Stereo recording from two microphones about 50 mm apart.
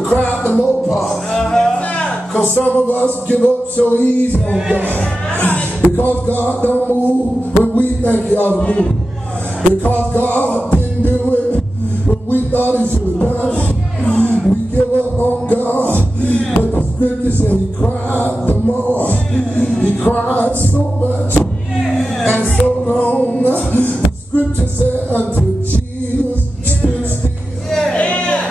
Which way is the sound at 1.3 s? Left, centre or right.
Centre.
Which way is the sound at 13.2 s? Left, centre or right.
Left.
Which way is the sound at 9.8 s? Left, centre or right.
Left.